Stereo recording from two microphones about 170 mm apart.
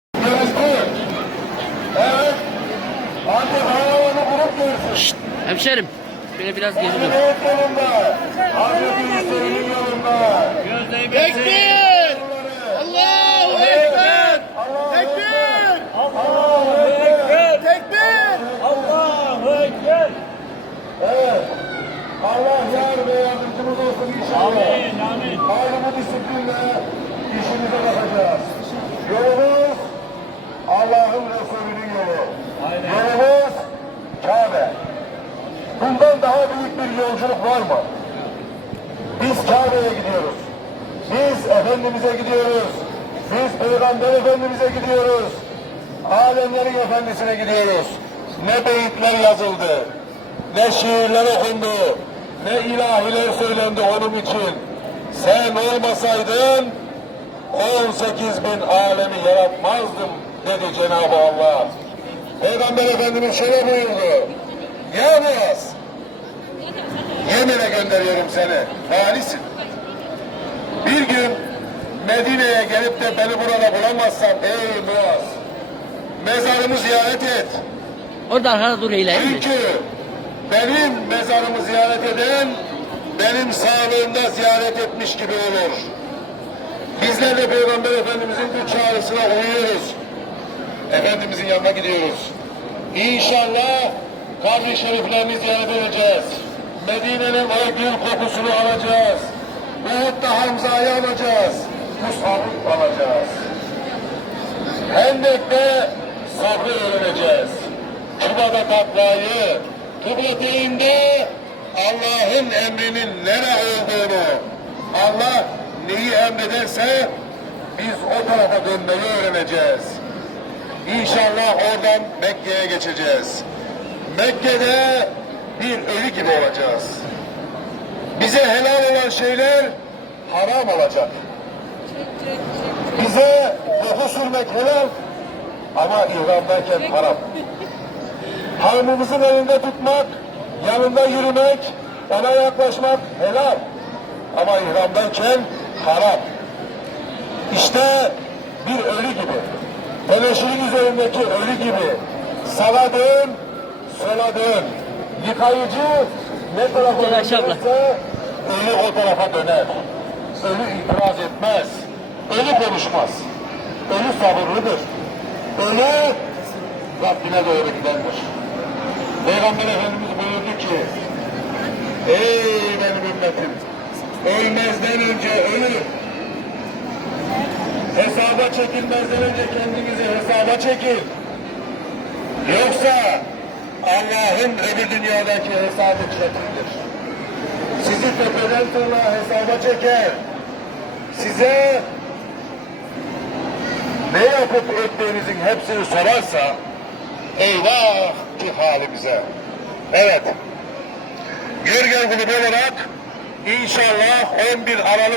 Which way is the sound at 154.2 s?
45° left (ahead or behind).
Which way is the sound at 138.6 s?
45° left (ahead or behind).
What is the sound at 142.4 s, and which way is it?
A man's voice, 40° left (ahead or behind).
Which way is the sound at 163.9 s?
15° right (ahead or behind).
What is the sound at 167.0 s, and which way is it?
Speech, 25° right (ahead or behind).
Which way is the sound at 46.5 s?
55° left (ahead or behind).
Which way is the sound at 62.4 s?
40° left (ahead or behind).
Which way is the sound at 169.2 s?
35° right (ahead or behind).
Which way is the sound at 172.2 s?
45° right (ahead or behind).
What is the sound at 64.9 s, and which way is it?
A man's voice, 90° left.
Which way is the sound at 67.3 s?
90° left.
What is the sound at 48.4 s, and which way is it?
A man's voice, 55° left (ahead or behind).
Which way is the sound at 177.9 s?
55° right (ahead or behind).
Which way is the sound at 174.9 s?
65° right (ahead or behind).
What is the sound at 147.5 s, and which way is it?
A man's voice, 40° left (ahead or behind).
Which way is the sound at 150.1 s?
40° left (ahead or behind).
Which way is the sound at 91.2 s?
90° left.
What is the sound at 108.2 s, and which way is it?
Speech, 35° left (ahead or behind).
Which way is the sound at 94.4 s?
55° left (ahead or behind).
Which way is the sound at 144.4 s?
40° left (ahead or behind).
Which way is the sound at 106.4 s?
30° left (ahead or behind).